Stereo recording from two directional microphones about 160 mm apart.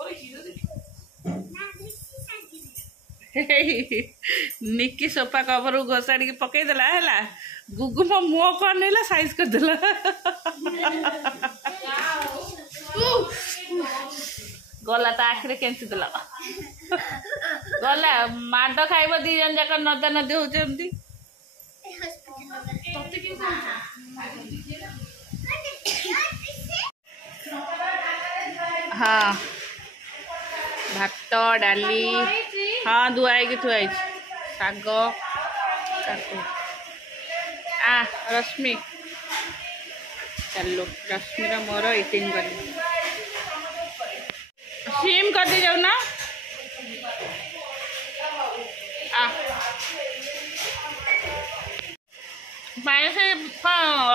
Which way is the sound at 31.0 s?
5° left (ahead or behind).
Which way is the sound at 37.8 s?
5° left (ahead or behind).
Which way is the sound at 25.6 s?
45° left (ahead or behind).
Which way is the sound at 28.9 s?
Centre (ahead or behind).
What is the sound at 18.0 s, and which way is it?
Speech, 15° right (ahead or behind).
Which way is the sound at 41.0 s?
5° left (ahead or behind).